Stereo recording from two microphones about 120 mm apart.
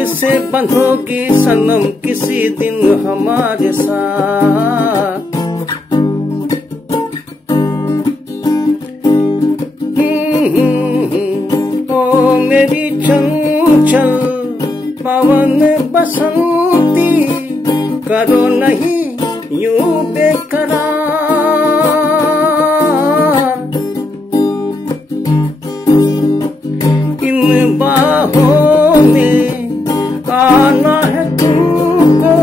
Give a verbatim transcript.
से बंधोगी सनम किसी दिन हमारे साथ। ओ मेरी चंचल पवन बसंती करो नहीं यूं बेकरार। इन बाहों में आना है तुमको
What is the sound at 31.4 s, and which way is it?
Music, 35° left (ahead or behind).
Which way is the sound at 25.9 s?
30° left (ahead or behind).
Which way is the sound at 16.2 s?
15° right (ahead or behind).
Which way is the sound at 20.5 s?
15° right (ahead or behind).